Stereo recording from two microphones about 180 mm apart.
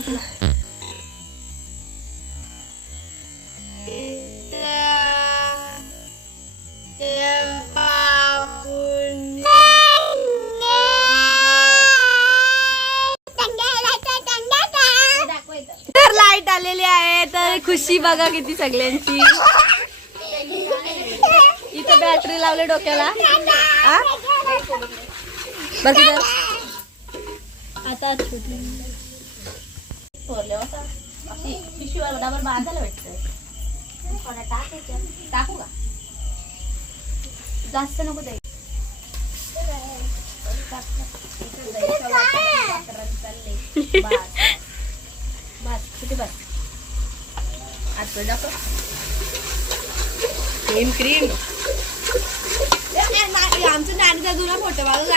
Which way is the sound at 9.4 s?
Centre (ahead or behind).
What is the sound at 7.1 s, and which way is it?
Child singing, 40° left (ahead or behind).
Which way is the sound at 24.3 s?
25° left (ahead or behind).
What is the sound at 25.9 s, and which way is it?
A child's voice, 60° right (ahead or behind).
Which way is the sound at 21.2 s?
45° left (ahead or behind).